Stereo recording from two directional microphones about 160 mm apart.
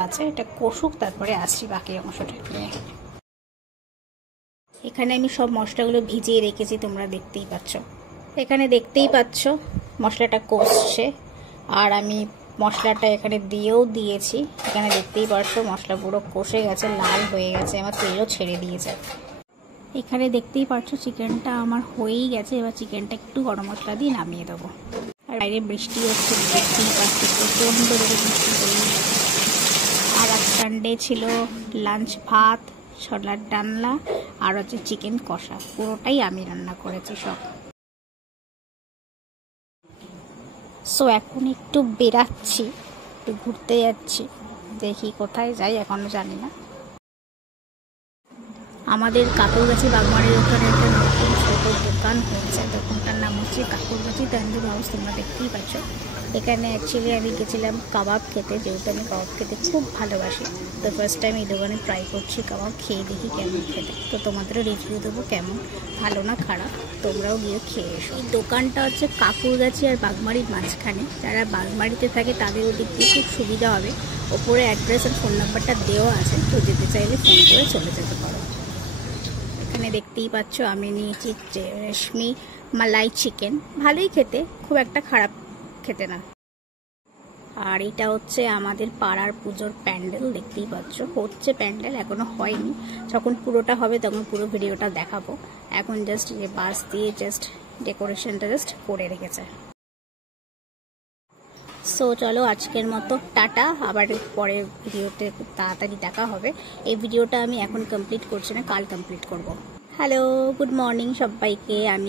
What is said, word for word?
আছে, এটা কষুক, তারপরে আসছি বাকি অংশটা নিয়ে। এখানে আমি সব মশলাগুলো ভিজিয়ে রেখেছি, তোমরা দেখতেই পাচ্ছ। এখানে দেখতেই পাচ্ছ মশলাটা কষছে, আর আমি মশলাটা এখানে দিয়েও দিয়েছি। এখানে দেখতেই পাচ্ছ মশলা পুরো কষে গেছে, লাল হয়ে গেছে, আমার তেলও ছেড়ে দিয়েছে। এখানে দেখতেই পাচ্ছ চিকেনটা আমার হয়েই গেছে। এবার চিকেনটা একটু গরম মশলা দিয়ে নামিয়ে দেবো। আর বাইরে বৃষ্টি হচ্ছে, দেখতেই পাচ্ছ প্রচণ্ড করে বৃষ্টি হয়ে। আর আজ সানডে ছিল, লাঞ্চ ভাত, ছোলার ডালনা আর হচ্ছে চিকেন কষা, পুরোটাই আমি রান্না করেছি সব। সো এখন একটু বেরাচ্ছি, একটু ঘুরতে যাচ্ছি, দেখি কোথায় যাই এখনো জানি না। আমাদের কাকুরগাছি বাগমারির ওখানে একটা নতুন ছোট দোকান হয়েছে, দোকানটার নাম হচ্ছে কাকুরগাছি তান্দুর হাউস, তোমরা দেখতেই পাচ্ছ। এখানে অ্যাকচুয়ালি আমি গেছিলাম কাবাব খেতে, যেহেতু আমি কাবাব খেতে খুব ভালোবাসি। তো ফার্স্ট টাইম এই দোকানে ট্রাই করছি কাবাব, খেয়ে দেখি কেমন খেতে। তো তোমাদেরও রিভিউ দেবো কেমন, ভালো না খারাপ, তোমরাও গিয়ে খেয়ে এসো। এই দোকানটা হচ্ছে কাকুরগাছি আর বাগমারির মাঝখানে। যারা বাগমারিতে থাকে তাদের ওদিক দিয়ে খুব সুবিধা হবে। ওপরে অ্যাড্রেস আর ফোন নাম্বারটা দেওয়া আছে, তো যেতে চাইলে ফোন করে চলে যেতে পারো। এখানে দেখতেই পাচ্ছ আমি নিয়েছি রেশমি মালাই চিকেন, ভালোই খেতে, খুব একটা খারাপ খেতে না। আর এটা হচ্ছে আমাদের পাড়ার পুজোর প্যান্ডেল, দেখতেই পাচ্ছ হচ্ছে প্যান্ডেল, এখনো হয়নি। যখন পুরোটা হবে তখন পুরো ভিডিওটা দেখাবো। এখন জাস্ট যে বাস দিয়ে জাস্ট ডেকোরেশনটা জাস্ট করে রেখেছে। সো চলো আজকের মতো টাটা, আবার পরের ভিডিওতে খুব তাড়াতাড়ি দেখা হবে। এই ভিডিওটা আমি এখন কমপ্লিট করছি না, কাল কমপ্লিট করব। হ্যালো, গুড মর্নিং সবাইকে। আমি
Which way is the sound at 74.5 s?
55° right (ahead or behind).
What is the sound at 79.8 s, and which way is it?
Speech, 50° right (ahead or behind).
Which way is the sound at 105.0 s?
35° right (ahead or behind).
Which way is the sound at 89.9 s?
35° right (ahead or behind).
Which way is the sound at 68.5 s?
65° right (ahead or behind).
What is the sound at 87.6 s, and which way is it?
A woman's voice, 35° right (ahead or behind).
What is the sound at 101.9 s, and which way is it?
Speech, 35° right (ahead or behind).